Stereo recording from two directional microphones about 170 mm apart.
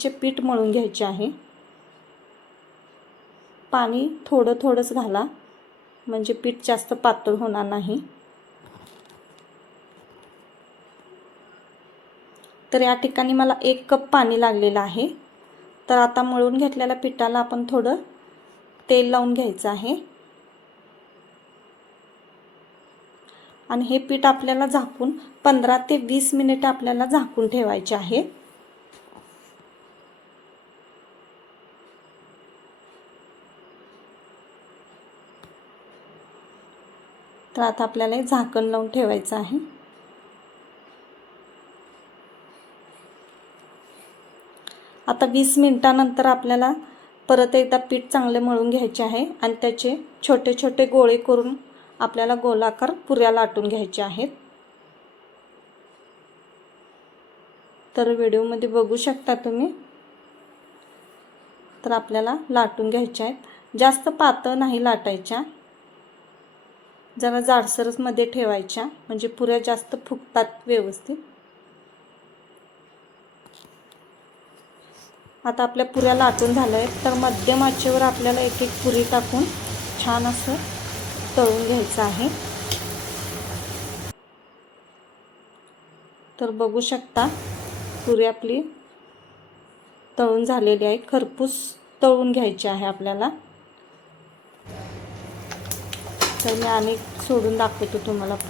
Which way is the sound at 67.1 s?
15° left (ahead or behind).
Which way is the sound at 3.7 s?
15° left (ahead or behind).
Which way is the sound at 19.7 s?
20° left (ahead or behind).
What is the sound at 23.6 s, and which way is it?
A woman's voice, 15° left (ahead or behind).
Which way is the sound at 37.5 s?
15° left (ahead or behind).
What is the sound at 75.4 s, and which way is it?
A woman's voice, 15° left (ahead or behind).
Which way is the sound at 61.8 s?
15° left (ahead or behind).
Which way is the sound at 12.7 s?
15° left (ahead or behind).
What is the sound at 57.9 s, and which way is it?
A woman's voice, 15° left (ahead or behind).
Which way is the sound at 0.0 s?
15° left (ahead or behind).